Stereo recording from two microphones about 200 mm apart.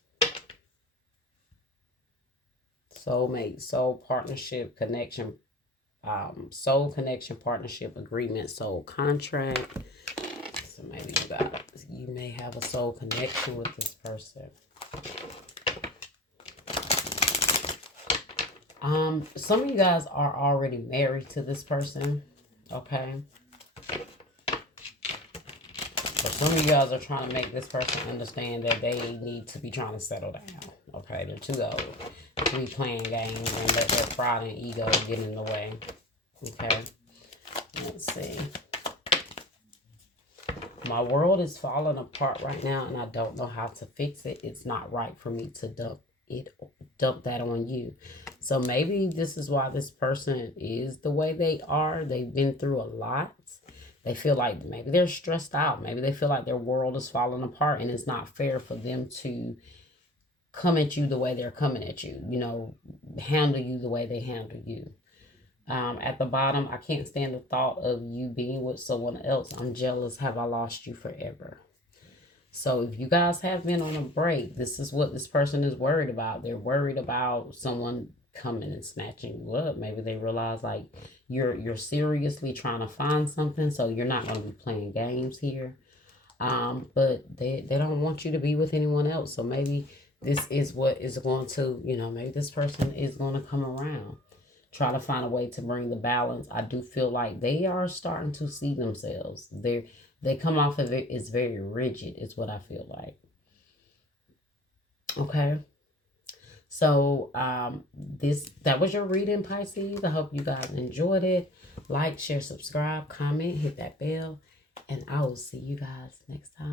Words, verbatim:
Soulmate, soul partnership, connection, um, soul connection, partnership, agreement, soul contract. So maybe you got, you may have a soul connection with this person. Um, some of you guys are already married to this person, okay? But some of you guys are trying to make this person understand that they need to be trying to settle down, okay? They're too old to be playing games and let their pride and ego get in the way, okay? Let's see. My world is falling apart right now, and I don't know how to fix it. It's not right for me to dump it, dump that on you. So maybe this is why this person is the way they are. They've been through a lot. They feel like maybe they're stressed out. Maybe they feel like their world is falling apart, and it's not fair for them to come at you the way they're coming at you. You know, handle you the way they handle you. Um, at the bottom, I can't stand the thought of you being with someone else. I'm jealous. Have I lost you forever? So if you guys have been on a break, this is what this person is worried about. They're worried about someone coming and snatching you up. Maybe they realize like you're you're seriously trying to find something, so you're not going to be playing games here. Um, but they, they don't want you to be with anyone else. So maybe this is what is going to, you know, maybe this person is going to come around. Try to find a way to bring the balance. I do feel like they are starting to see themselves. They're They come off of it as very rigid, is what I feel like. Okay. So, um, this that was your reading, Pisces. I hope you guys enjoyed it. Like, share, subscribe, comment, hit that bell. And I will see you guys next time.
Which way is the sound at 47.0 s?
45° left (ahead or behind).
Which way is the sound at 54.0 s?
45° left (ahead or behind).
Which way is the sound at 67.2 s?
45° left (ahead or behind).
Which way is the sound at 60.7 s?
45° left (ahead or behind).